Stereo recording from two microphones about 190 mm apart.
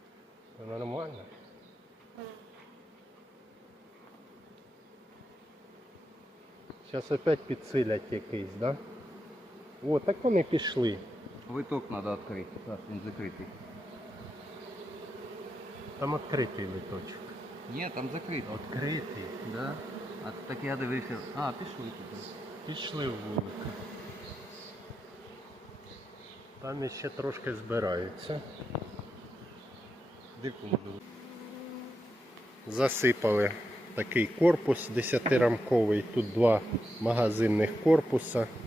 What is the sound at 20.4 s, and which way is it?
Speech, 10° right (ahead or behind).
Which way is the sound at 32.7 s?
5° right (ahead or behind).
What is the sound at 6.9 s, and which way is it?
Bee, 30° right (ahead or behind).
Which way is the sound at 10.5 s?
20° right (ahead or behind).